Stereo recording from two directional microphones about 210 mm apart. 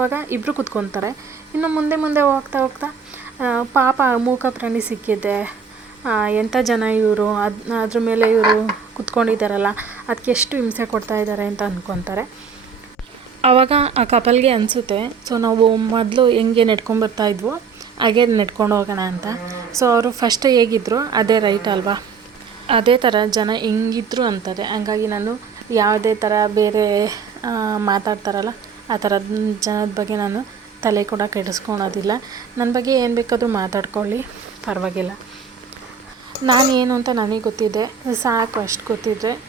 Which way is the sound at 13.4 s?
25° right (ahead or behind).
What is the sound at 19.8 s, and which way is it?
A woman's voice, 15° right (ahead or behind).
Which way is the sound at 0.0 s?
10° right (ahead or behind).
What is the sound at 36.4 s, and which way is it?
Speech, 20° right (ahead or behind).